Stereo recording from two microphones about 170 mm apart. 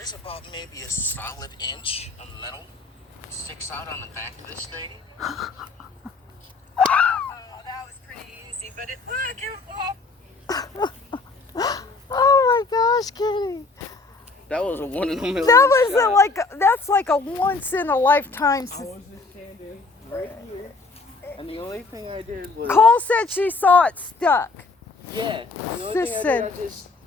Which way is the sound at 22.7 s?
10° left (ahead or behind).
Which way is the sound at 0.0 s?
30° left (ahead or behind).